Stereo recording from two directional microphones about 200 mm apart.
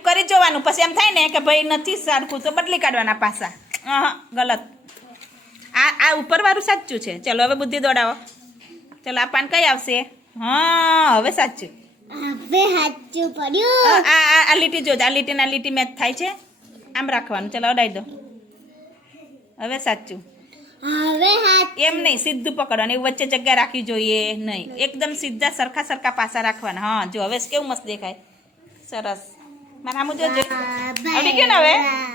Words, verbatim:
કરી જોવાનું, પછી એમ થાય ને કે ભાઈ નથી સરખું તો બદલી કાઢવાના પાસા. હા ગલત, આ આ ઉપરવાળું સાચું છે. ચલો હવે બુદ્ધિ દોડાવો. ચલો આ પાન કઈ આવશે? હા હવે સાચું, હવે સાચું પડ્યું. આ આ આ લીટી જોજો, આ લીટી ના લીટી મેચ થાય છે, આમ રાખવાનું. ચલો અડાઈ દો, હવે સાચું. હવે એમ નહીં, સીધું પકડવાનું, એ વચ્ચે જગ્યા રાખવી જોઈએ નહીં, એકદમ સીધા સરખા સરખા પાસા રાખવાના. હા જો હવે કેવું મસ્ત દેખાય, સરસ. મારા આમ જોજો, આવડી ગયું ને હવે.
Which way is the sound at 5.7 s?
5° right (ahead or behind).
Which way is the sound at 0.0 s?
Centre (ahead or behind).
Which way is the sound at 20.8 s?
60° right (ahead or behind).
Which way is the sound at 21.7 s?
5° left (ahead or behind).